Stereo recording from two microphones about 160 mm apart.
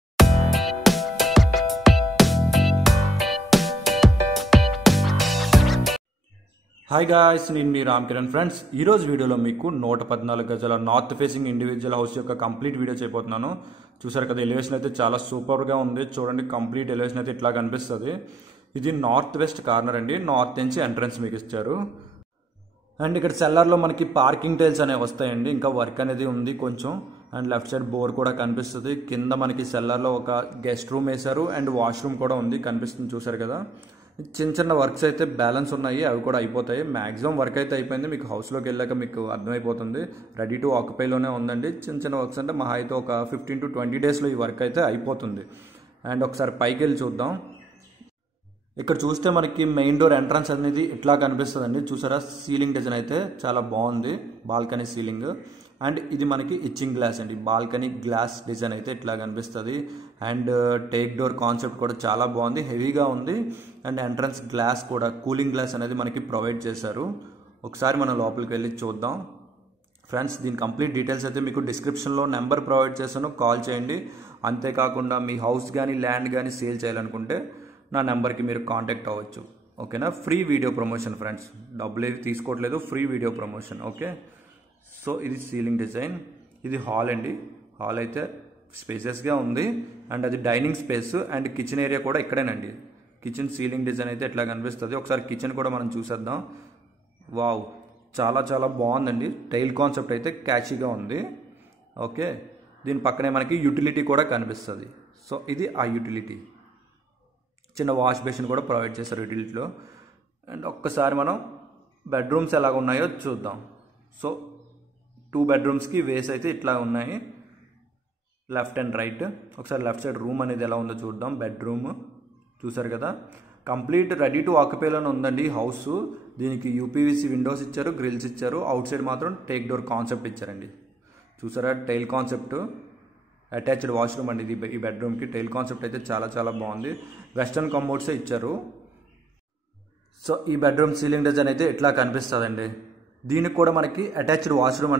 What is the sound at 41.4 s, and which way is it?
A man's voice, 20° right (ahead or behind).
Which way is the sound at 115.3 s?
15° right (ahead or behind).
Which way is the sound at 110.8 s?
15° right (ahead or behind).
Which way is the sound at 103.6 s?
20° right (ahead or behind).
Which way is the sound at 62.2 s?
20° right (ahead or behind).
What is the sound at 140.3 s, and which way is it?
A man's voice, 20° right (ahead or behind).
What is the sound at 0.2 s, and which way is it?
Music, centre (ahead or behind).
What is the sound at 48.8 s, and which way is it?
A man's voice, 25° right (ahead or behind).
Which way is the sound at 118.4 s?
15° right (ahead or behind).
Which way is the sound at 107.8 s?
20° right (ahead or behind).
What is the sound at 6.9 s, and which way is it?
A man's voice, 30° right (ahead or behind).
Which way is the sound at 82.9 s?
15° right (ahead or behind).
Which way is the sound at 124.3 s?
15° right (ahead or behind).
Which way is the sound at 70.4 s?
20° right (ahead or behind).